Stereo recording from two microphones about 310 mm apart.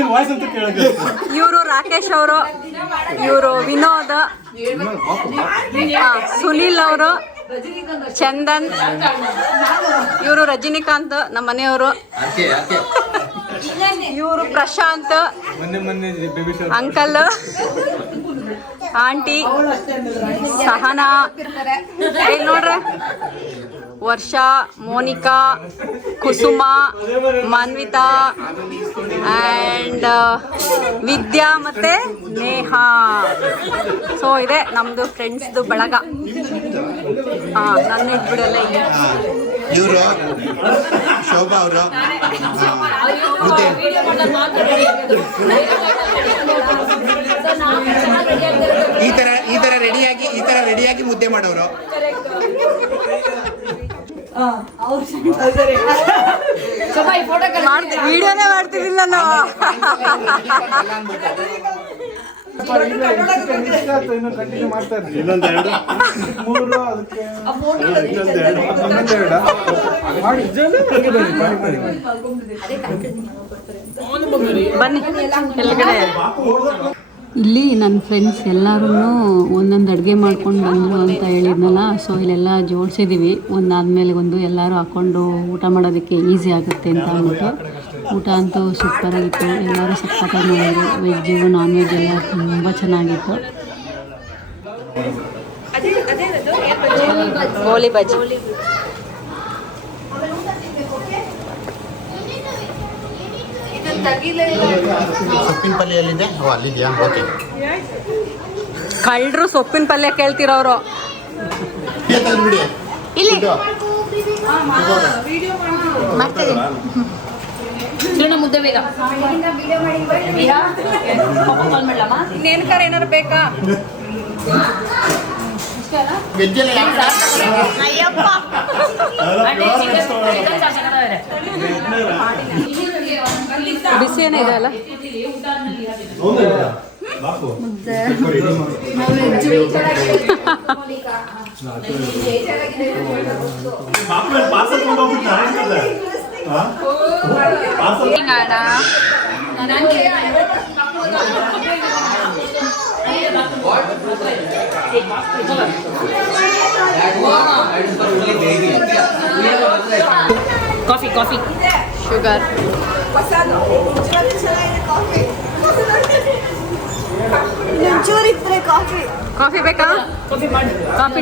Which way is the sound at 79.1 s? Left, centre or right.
Left.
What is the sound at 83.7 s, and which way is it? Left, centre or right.
A man's voice, left.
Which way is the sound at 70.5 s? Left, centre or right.
Right.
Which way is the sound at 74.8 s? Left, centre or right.
Centre.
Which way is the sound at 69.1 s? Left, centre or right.
Centre.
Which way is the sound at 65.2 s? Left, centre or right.
Centre.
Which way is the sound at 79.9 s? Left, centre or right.
Centre.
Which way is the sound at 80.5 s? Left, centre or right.
Centre.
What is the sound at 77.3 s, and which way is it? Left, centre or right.
A woman's voice, centre.